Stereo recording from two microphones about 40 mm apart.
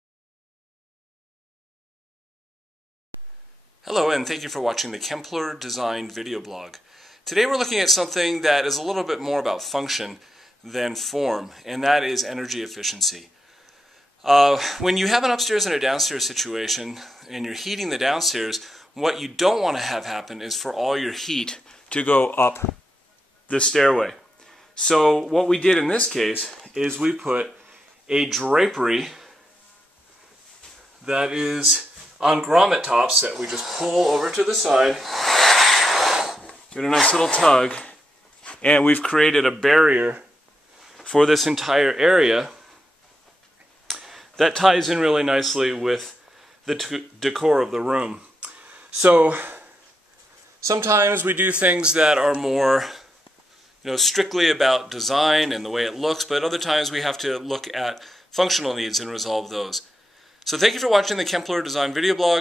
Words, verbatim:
Hello, and thank you for watching the Kempler Design video blog. Today we're looking at something that is a little bit more about function than form, and that is energy efficiency. Uh, when you have an upstairs and a downstairs situation and you're heating the downstairs, what you don't want to have happen is for all your heat to go up the stairway. So what we did in this case is we put a drapery that is on grommet tops that we just pull over to the side, give it a nice little tug, and we've created a barrier for this entire area that ties in really nicely with the decor of the room. So sometimes we do things that are more, you know, strictly about design and the way it looks, but other times we have to look at functional needs and resolve those. So thank you for watching the Kempler Design video blog.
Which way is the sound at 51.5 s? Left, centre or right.
Right.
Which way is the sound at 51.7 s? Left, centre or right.
Right.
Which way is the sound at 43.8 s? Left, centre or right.
Centre.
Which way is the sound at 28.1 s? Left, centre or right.
Centre.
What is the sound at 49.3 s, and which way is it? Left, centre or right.
Speech, right.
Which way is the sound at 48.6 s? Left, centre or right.
Right.